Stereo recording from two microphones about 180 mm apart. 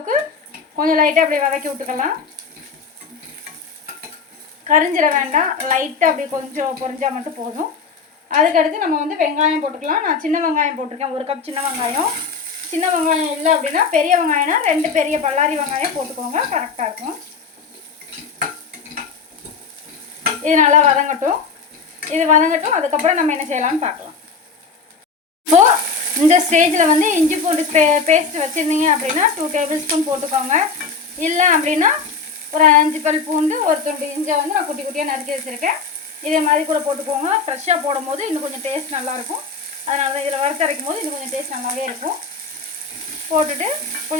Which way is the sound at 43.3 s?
40° right (ahead or behind).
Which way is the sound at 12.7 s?
45° right (ahead or behind).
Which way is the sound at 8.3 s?
50° right (ahead or behind).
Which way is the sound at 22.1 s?
40° right (ahead or behind).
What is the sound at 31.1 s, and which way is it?
Speech, 45° right (ahead or behind).